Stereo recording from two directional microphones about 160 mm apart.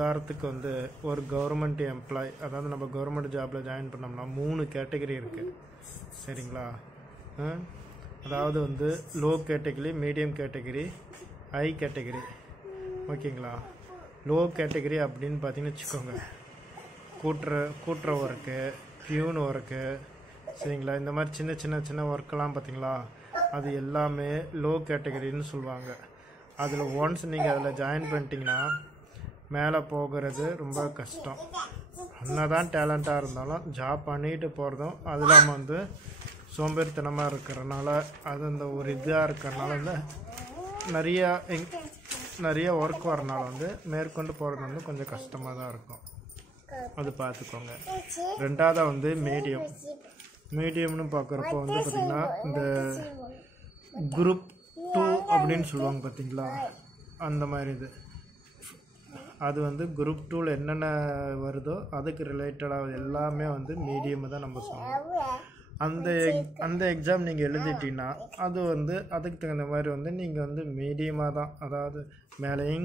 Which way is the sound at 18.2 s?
Centre (ahead or behind).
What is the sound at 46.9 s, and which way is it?
Speech, 5° right (ahead or behind).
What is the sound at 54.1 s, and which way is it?
Speech, 15° right (ahead or behind).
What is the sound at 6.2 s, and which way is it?
Speech, 5° right (ahead or behind).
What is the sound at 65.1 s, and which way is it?
A child's voice, 5° left (ahead or behind).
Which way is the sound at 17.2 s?
5° right (ahead or behind).